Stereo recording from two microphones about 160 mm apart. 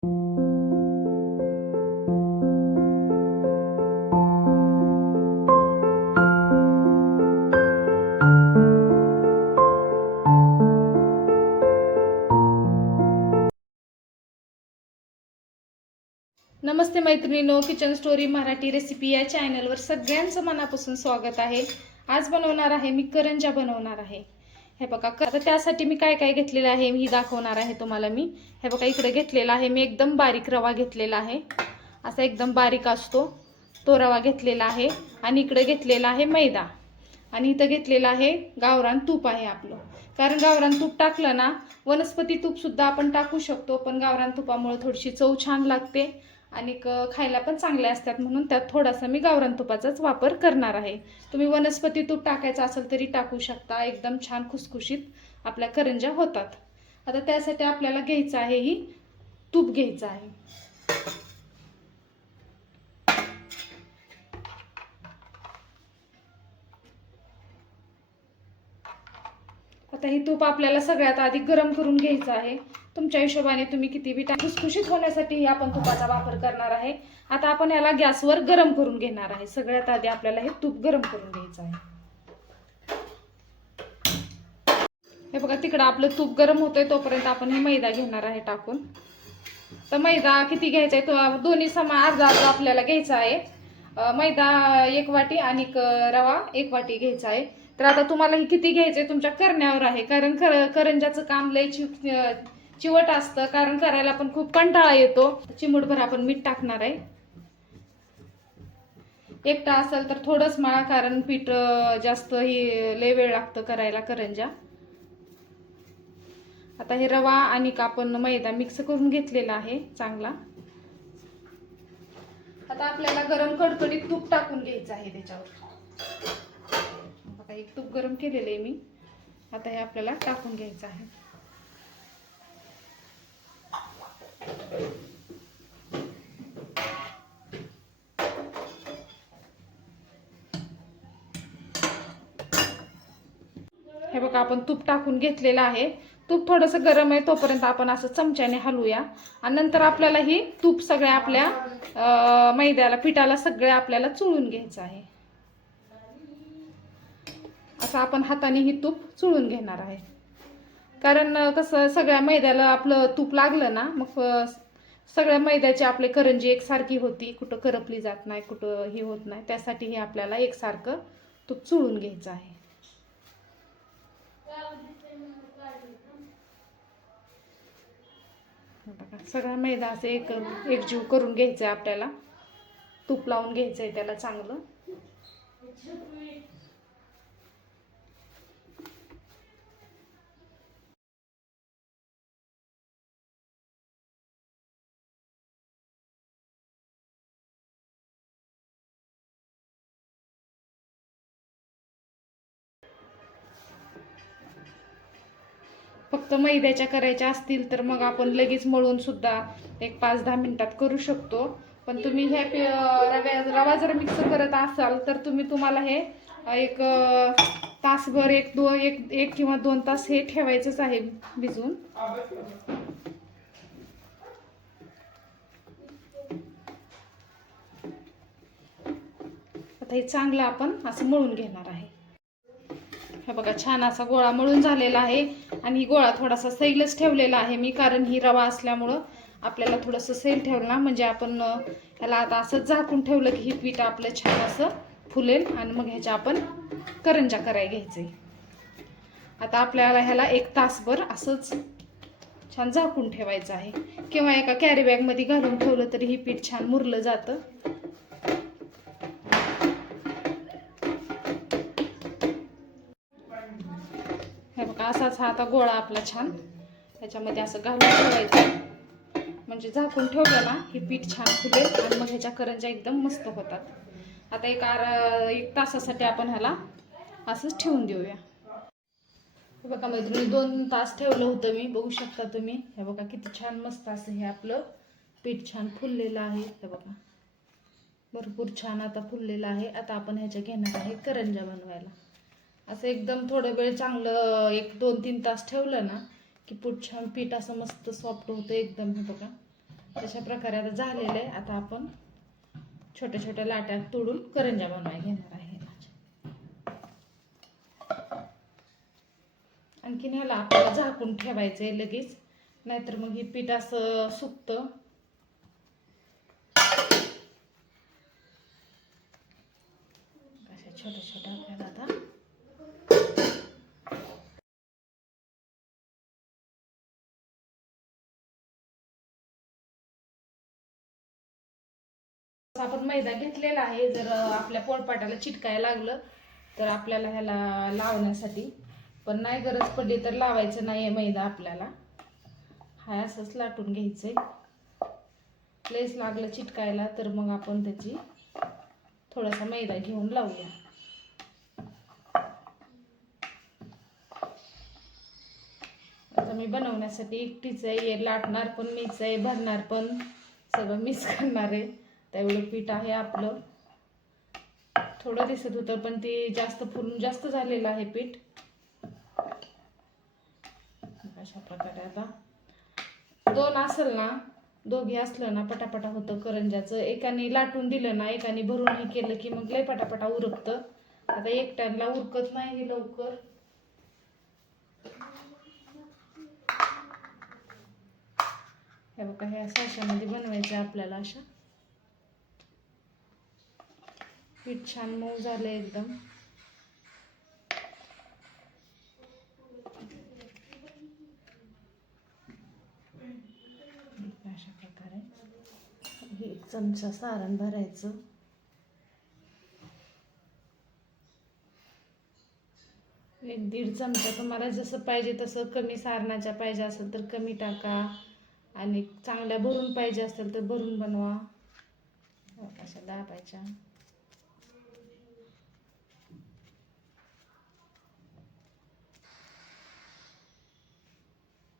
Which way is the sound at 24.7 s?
45° left (ahead or behind).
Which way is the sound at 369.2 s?
5° left (ahead or behind).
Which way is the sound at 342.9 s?
40° left (ahead or behind).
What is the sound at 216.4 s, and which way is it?
A woman's voice, 40° left (ahead or behind).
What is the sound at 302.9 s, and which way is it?
Speech, 50° left (ahead or behind).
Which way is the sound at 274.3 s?
45° left (ahead or behind).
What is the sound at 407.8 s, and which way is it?
Speech, 25° left (ahead or behind).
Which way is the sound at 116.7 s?
35° left (ahead or behind).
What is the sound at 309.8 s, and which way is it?
A woman's voice, 45° left (ahead or behind).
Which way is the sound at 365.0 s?
35° left (ahead or behind).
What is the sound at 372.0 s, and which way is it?
A woman's voice, 35° left (ahead or behind).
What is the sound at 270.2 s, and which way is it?
A woman's voice, 40° left (ahead or behind).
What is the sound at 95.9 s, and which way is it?
A woman's voice, 35° left (ahead or behind).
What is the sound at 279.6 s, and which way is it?
A woman's voice, 35° left (ahead or behind).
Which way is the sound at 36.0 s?
35° left (ahead or behind).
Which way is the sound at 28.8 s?
35° left (ahead or behind).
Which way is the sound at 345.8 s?
35° left (ahead or behind).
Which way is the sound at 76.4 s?
40° left (ahead or behind).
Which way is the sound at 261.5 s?
5° right (ahead or behind).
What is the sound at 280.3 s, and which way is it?
Speech, 25° left (ahead or behind).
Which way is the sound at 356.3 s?
40° left (ahead or behind).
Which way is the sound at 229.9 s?
40° left (ahead or behind).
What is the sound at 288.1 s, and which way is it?
Speech, 50° left (ahead or behind).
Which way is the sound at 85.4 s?
40° left (ahead or behind).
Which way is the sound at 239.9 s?
45° left (ahead or behind).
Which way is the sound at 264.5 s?
40° left (ahead or behind).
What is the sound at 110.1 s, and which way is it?
A woman's voice, 35° left (ahead or behind).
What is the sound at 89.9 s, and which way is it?
A woman's voice, 40° left (ahead or behind).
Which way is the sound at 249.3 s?
40° left (ahead or behind).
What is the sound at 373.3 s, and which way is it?
A woman's voice, 35° left (ahead or behind).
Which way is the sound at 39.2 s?
50° left (ahead or behind).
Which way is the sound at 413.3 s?
35° left (ahead or behind).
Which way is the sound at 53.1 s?
40° left (ahead or behind).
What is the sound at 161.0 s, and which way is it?
A woman's voice, 30° left (ahead or behind).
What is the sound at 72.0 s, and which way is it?
Speech, 50° left (ahead or behind).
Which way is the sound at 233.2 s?
45° left (ahead or behind).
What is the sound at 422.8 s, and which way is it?
A woman's voice, 50° left (ahead or behind).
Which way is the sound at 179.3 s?
35° left (ahead or behind).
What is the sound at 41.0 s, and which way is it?
A woman's voice, 40° left (ahead or behind).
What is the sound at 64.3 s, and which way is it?
Music, 40° left (ahead or behind).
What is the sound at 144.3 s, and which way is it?
A woman's voice, 35° left (ahead or behind).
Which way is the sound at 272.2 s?
35° left (ahead or behind).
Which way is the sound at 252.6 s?
45° left (ahead or behind).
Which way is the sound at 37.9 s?
45° left (ahead or behind).